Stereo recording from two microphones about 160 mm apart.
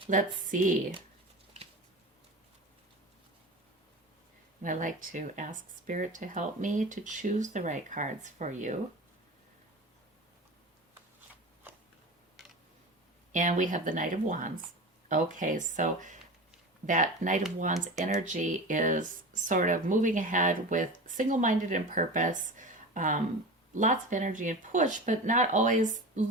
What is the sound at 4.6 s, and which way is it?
Speech, 55° right (ahead or behind).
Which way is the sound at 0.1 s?
55° right (ahead or behind).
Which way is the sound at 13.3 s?
50° right (ahead or behind).